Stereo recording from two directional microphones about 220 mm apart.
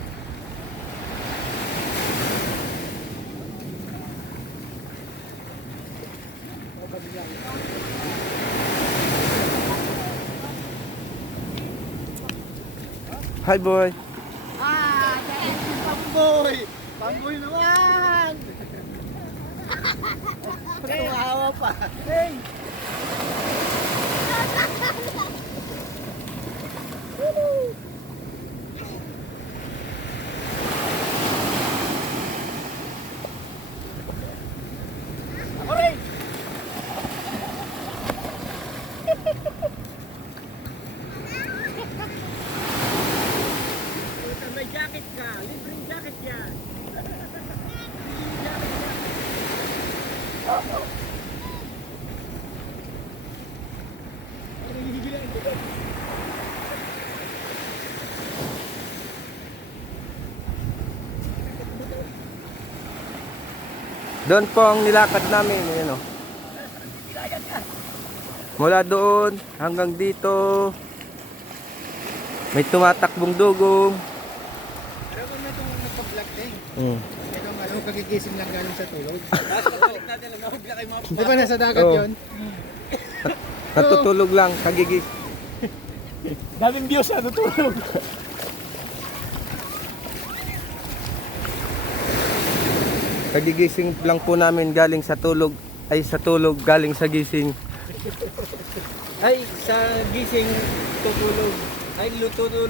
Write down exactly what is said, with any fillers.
Hi, boy. Ah, pangboy. Pangboy naman. Tumawa pa. Hey. Ako rin. May jacket ka, libreng jacket yan. Doon po ang nilakad namin, ayan o. Mula doon hanggang dito. May tumatakbong dugong. Pero kung may itong nagpa-vlog din. Hmm. Itong ano, kagigising lang galing sa tulog. Balik natin lang, nahugla kayo mga. Di ba nasa dagat oh. Yun? Natutulog lang, kagigis. Daming Diyos na natutulog. Kagigising lang po namin galing sa tulog. Ay sa tulog galing sa gising. Ay sa gising tutulog. Ay tutulog.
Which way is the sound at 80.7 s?
50° left (ahead or behind).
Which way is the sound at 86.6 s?
25° left (ahead or behind).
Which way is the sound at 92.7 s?
50° left (ahead or behind).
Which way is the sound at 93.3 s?
30° left (ahead or behind).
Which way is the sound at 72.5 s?
5° left (ahead or behind).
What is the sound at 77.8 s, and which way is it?
Speech, 40° left (ahead or behind).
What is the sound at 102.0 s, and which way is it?
Speech, 50° left (ahead or behind).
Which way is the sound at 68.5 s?
10° left (ahead or behind).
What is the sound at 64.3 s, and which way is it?
Speech, 5° left (ahead or behind).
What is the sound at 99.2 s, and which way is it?
Speech, 55° left (ahead or behind).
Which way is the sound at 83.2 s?
25° left (ahead or behind).